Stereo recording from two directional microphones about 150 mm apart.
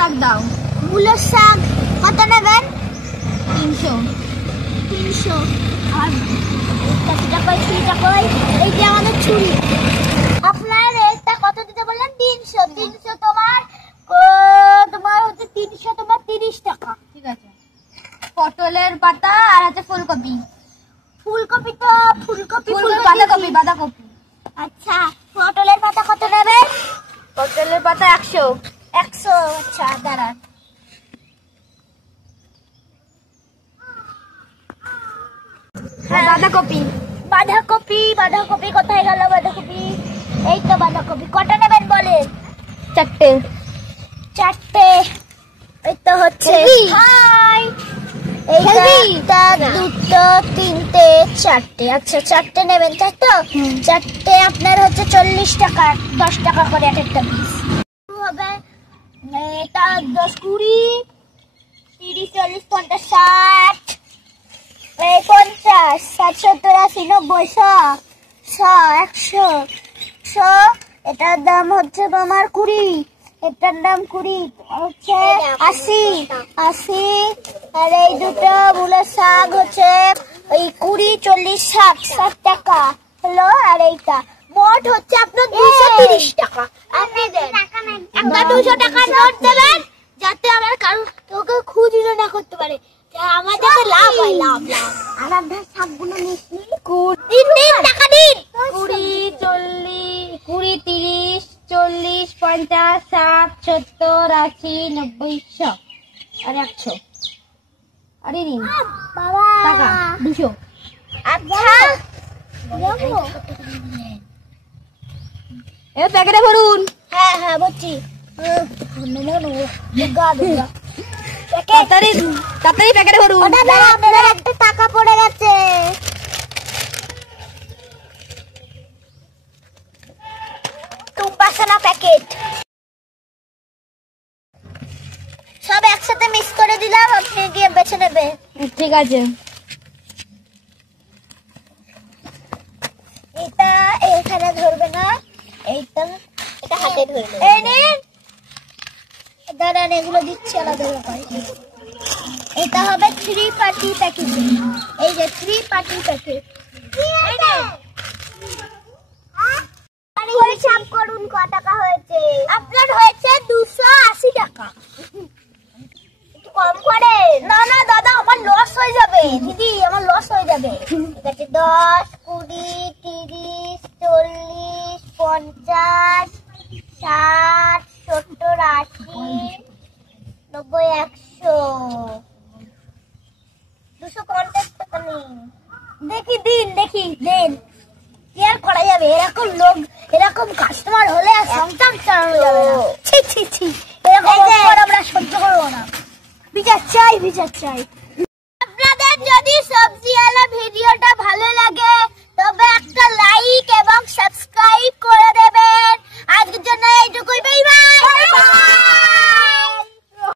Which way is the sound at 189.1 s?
10° left (ahead or behind).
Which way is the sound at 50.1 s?
30° left (ahead or behind).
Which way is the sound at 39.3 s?
10° right (ahead or behind).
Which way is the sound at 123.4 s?
25° left (ahead or behind).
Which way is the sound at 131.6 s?
10° left (ahead or behind).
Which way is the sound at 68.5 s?
20° left (ahead or behind).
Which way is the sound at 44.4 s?
5° right (ahead or behind).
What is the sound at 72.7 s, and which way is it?
A child's voice, 15° left (ahead or behind).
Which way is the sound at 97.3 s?
5° left (ahead or behind).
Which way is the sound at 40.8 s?
15° right (ahead or behind).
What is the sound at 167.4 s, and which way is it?
A child's voice, 15° left (ahead or behind).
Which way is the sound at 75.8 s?
15° left (ahead or behind).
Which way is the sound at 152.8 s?
10° right (ahead or behind).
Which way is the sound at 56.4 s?
20° right (ahead or behind).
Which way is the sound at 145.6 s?
10° left (ahead or behind).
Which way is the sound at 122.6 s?
60° left (ahead or behind).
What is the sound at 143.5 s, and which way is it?
Child singing, 10° left (ahead or behind).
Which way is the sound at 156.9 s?
20° left (ahead or behind).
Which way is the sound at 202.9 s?
Centre (ahead or behind).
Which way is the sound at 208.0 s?
30° right (ahead or behind).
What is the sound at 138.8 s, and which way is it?
Speech, 35° left (ahead or behind).